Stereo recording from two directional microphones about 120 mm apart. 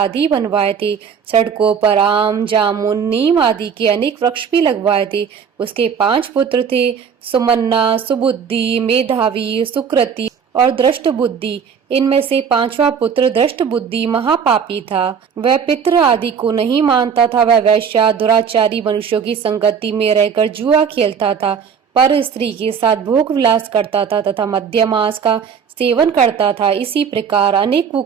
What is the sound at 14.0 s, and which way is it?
Speech, 45° right (ahead or behind).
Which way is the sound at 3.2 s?
50° right (ahead or behind).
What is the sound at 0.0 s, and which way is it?
Speech, 45° right (ahead or behind).